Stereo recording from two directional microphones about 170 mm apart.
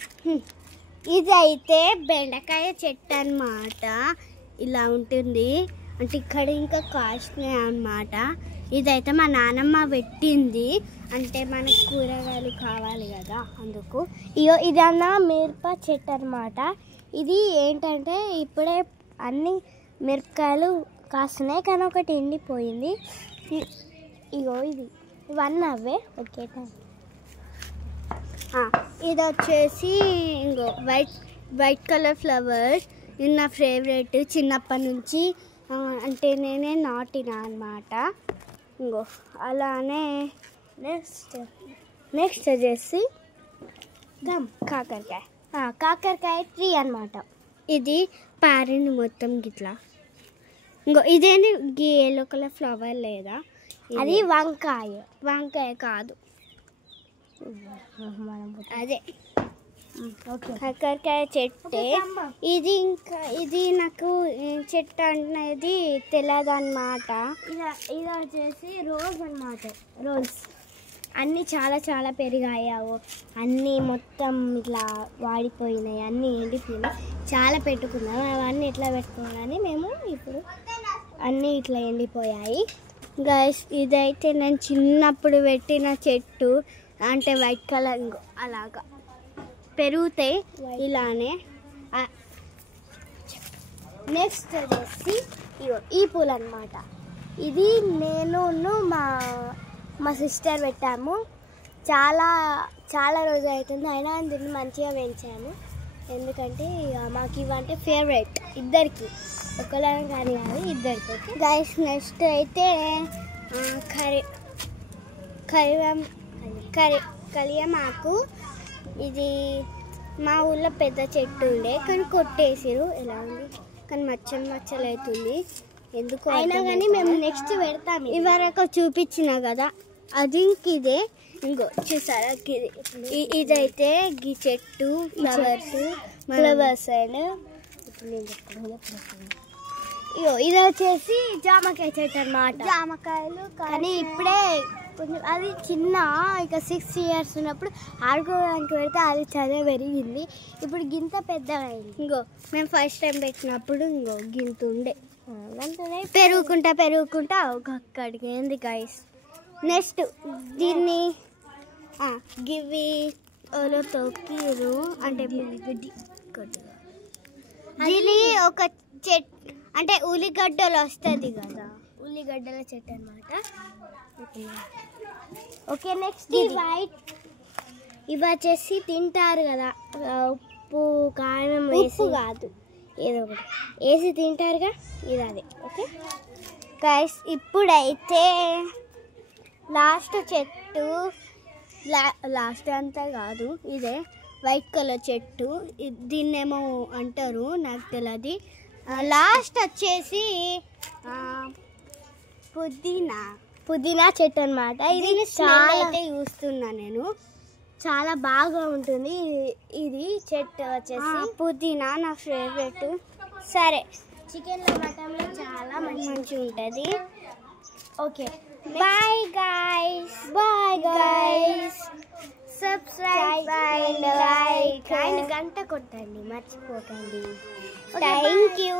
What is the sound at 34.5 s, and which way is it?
Speech, 25° left (ahead or behind).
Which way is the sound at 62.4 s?
50° left (ahead or behind).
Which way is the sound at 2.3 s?
55° left (ahead or behind).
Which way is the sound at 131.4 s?
55° left (ahead or behind).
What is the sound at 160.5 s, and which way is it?
A child's voice, 5° right (ahead or behind).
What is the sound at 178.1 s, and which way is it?
A child's voice, 50° left (ahead or behind).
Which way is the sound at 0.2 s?
15° left (ahead or behind).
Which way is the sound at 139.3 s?
90° right.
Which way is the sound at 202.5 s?
10° left (ahead or behind).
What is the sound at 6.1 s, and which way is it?
A child's voice, 40° left (ahead or behind).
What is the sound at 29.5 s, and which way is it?
A child's voice, 55° left (ahead or behind).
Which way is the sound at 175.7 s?
5° left (ahead or behind).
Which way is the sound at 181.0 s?
70° left (ahead or behind).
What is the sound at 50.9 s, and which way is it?
A woman's voice, 80° left.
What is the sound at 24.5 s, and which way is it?
A child's voice, 45° right (ahead or behind).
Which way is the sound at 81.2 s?
40° left (ahead or behind).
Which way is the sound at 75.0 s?
35° left (ahead or behind).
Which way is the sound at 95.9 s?
25° left (ahead or behind).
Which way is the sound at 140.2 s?
45° left (ahead or behind).